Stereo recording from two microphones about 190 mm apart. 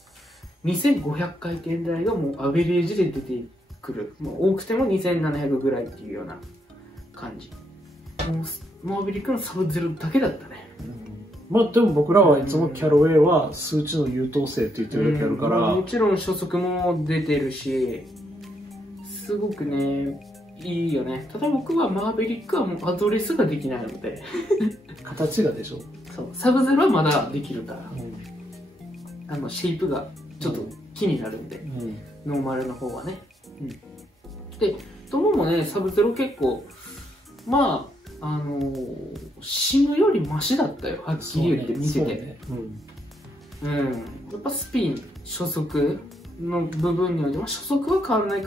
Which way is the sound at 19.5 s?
Centre (ahead or behind).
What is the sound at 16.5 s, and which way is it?
Speech, centre (ahead or behind).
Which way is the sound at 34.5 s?
Centre (ahead or behind).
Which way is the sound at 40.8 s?
Centre (ahead or behind).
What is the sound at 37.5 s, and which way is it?
Speech, 20° left (ahead or behind).